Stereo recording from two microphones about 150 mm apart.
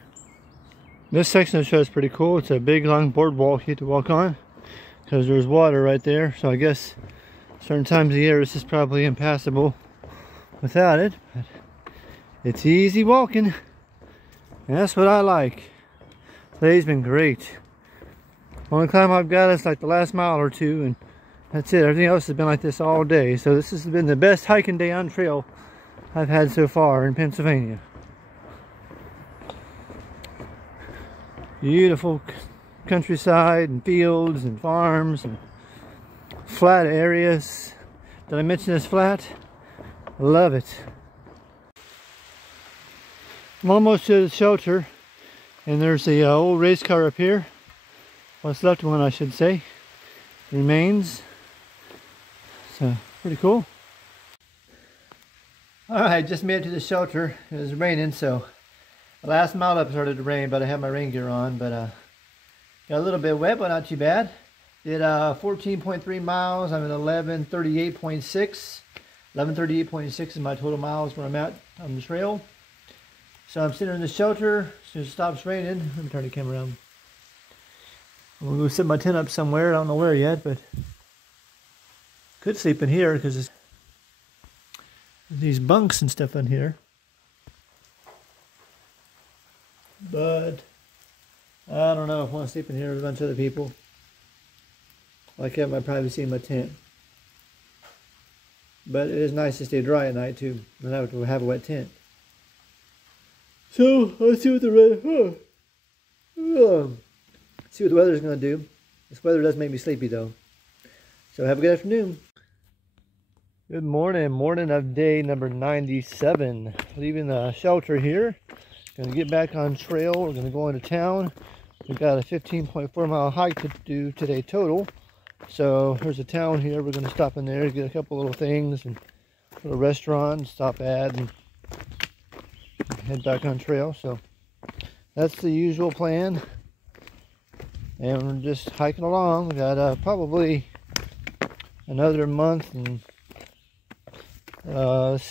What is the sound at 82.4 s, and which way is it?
Speech, 5° right (ahead or behind).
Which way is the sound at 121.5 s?
5° left (ahead or behind).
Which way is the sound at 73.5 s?
10° left (ahead or behind).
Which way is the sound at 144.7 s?
5° right (ahead or behind).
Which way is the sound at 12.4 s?
10° right (ahead or behind).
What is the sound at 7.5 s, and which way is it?
Speech, 20° right (ahead or behind).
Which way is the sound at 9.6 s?
20° right (ahead or behind).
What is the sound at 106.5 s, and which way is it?
A man's voice, 10° left (ahead or behind).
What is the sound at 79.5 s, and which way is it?
Speech, 15° right (ahead or behind).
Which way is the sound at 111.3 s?
5° left (ahead or behind).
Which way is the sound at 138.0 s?
5° right (ahead or behind).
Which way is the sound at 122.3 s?
5° right (ahead or behind).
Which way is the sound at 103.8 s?
5° left (ahead or behind).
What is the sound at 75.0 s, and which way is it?
Speech, 5° left (ahead or behind).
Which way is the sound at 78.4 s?
5° right (ahead or behind).